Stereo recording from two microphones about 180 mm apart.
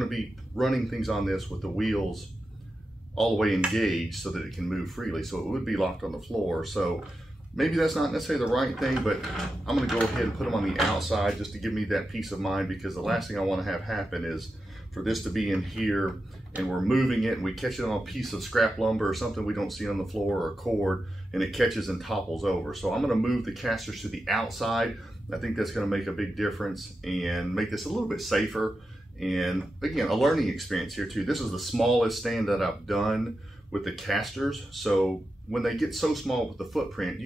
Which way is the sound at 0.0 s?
Centre (ahead or behind).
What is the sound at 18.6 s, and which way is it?
Speech, centre (ahead or behind).